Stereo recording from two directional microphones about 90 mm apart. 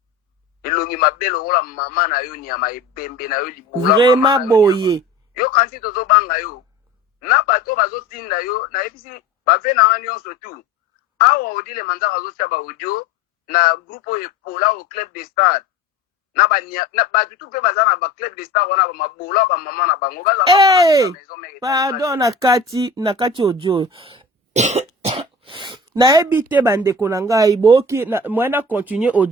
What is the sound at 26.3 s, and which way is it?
Speech, 20° right (ahead or behind).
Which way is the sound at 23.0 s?
70° right (ahead or behind).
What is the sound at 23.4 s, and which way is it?
Speech, 80° right.